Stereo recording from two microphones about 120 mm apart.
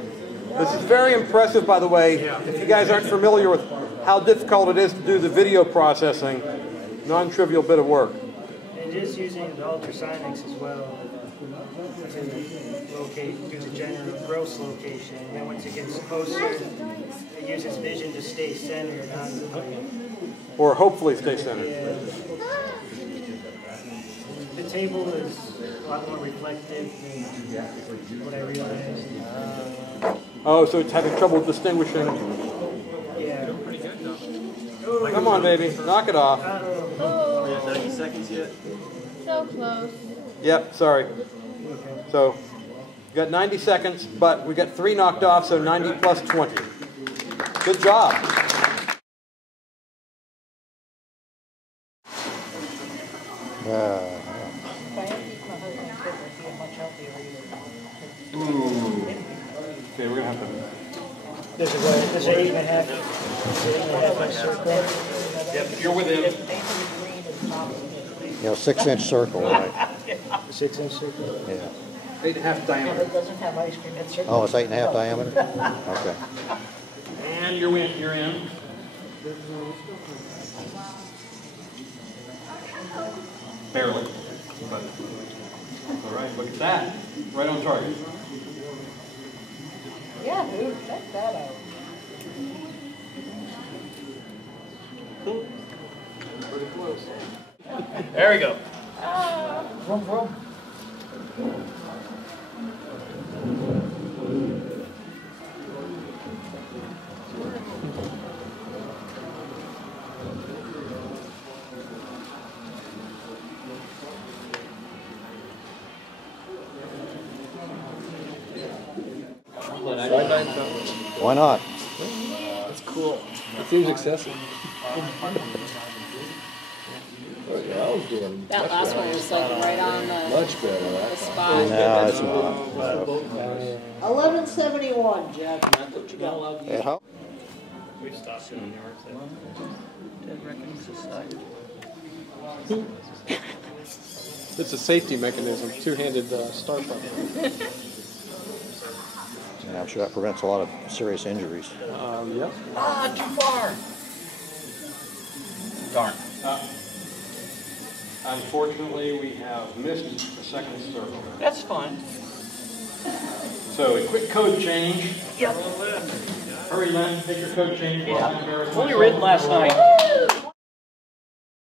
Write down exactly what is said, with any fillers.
This is very impressive, by the way. If you guys aren't familiar with how difficult it is to do the video processing, non-trivial bit of work. And just using the ultrasonics as well to locate, do the general gross location. And then once it gets closer, it uses vision to stay centered on the pipe. Or hopefully stay centered. Yeah. The table is a lot more reflective than what I realized. Uh, oh, so it's having trouble distinguishing. Yeah. Come on, baby. Knock it off. Oh. We have ninety seconds yet? So close. Yep, sorry. So, we got ninety seconds, but we got three knocked off, so ninety plus twenty. Good job. Uh. Ooh. Okay, we're gonna have to. There's a there's an eight and a half, eight and a half inch circle. Yep, you're within. You know, six inch circle, right? A six inch circle. Yeah. Eight and a half diameter. It doesn't have ice cream. It's oh, it's eight and a half diameter. Okay. And you're in. You're in. Barely. But all right. Look at that. Right on target. Yeah, dude, check that out. Pretty close. There we go. Uh, vroom, vroom. Why not? That's cool. It seems excessive. I was doing that last one was like right on the, much better, the spot. No, it's not. No. eleven seventy-one, Jeff. What you got? Hey, how? We've stopped it on yours. Dead Reckoning Society. It's a safety mechanism, two-handed uh, start button. Yeah, I'm sure that prevents a lot of serious injuries. Um, yep. Ah, too far! Darn. Uh, unfortunately, we have missed the second circle. That's fine. So, a quick code change. Yep. Hurry, Len, take your code change. Yeah. Only written last night.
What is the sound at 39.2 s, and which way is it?
Speech, 50° right (ahead or behind).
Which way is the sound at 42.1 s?
30° left (ahead or behind).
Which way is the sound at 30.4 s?
25° left (ahead or behind).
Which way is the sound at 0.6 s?
25° left (ahead or behind).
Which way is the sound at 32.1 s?
5° left (ahead or behind).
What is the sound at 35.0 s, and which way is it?
A man's voice, 25° left (ahead or behind).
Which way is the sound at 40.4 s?
30° left (ahead or behind).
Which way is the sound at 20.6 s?
25° left (ahead or behind).